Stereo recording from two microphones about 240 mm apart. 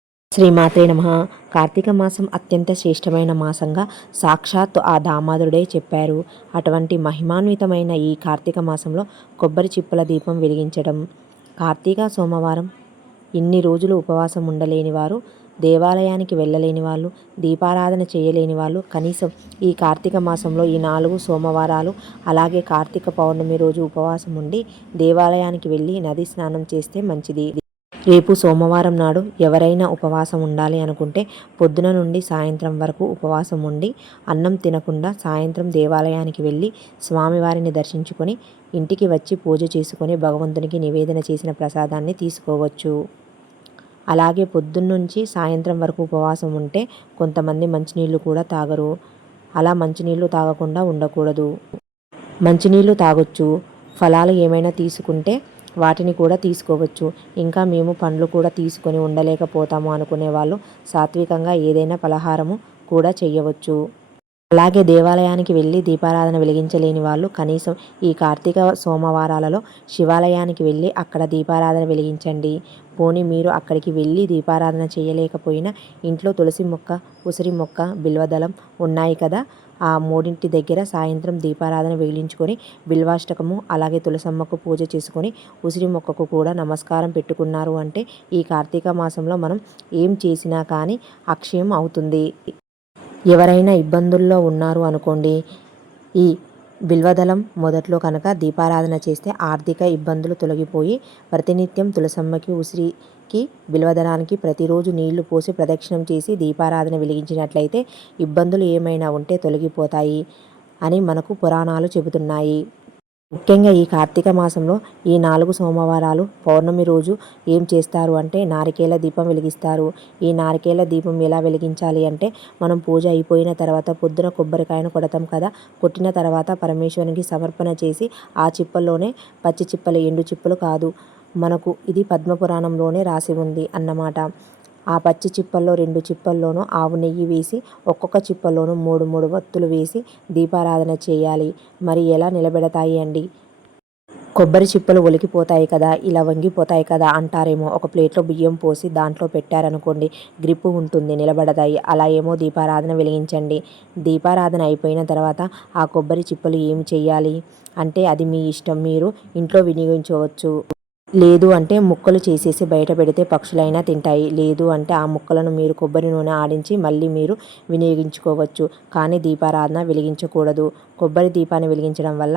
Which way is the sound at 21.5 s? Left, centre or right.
Centre.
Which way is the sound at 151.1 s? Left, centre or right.
Right.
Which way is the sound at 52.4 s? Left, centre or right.
Centre.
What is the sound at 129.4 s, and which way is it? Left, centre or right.
A woman's voice, centre.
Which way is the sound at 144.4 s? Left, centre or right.
Centre.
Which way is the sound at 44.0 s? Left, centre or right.
Centre.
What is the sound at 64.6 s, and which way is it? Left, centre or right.
Speech, centre.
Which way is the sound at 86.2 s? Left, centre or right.
Centre.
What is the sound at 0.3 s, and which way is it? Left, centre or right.
A woman's voice, right.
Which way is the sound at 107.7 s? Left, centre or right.
Centre.